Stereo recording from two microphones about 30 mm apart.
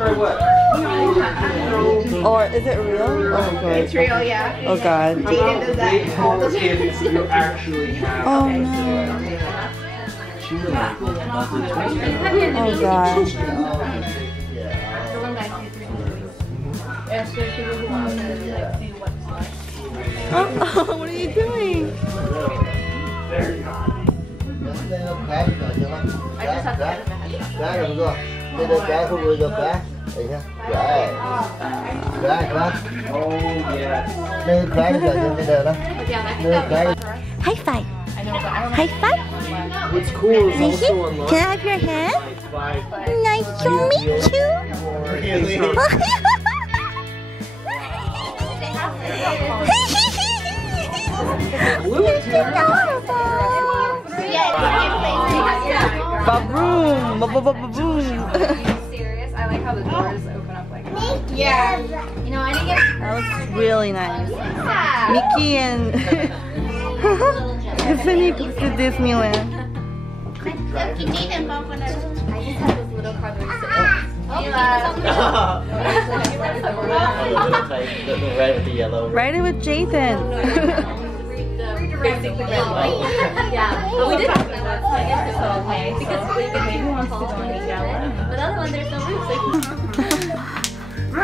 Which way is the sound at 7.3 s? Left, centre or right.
Left.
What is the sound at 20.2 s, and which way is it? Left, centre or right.
Music, centre.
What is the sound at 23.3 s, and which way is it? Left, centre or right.
Speech, centre.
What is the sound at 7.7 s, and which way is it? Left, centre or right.
Speech, centre.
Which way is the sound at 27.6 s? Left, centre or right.
Centre.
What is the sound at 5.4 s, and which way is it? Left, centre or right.
Speech, centre.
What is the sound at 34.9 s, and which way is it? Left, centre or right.
Speech, centre.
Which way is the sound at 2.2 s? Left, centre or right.
Centre.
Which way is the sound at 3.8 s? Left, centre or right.
Centre.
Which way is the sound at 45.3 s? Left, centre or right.
Right.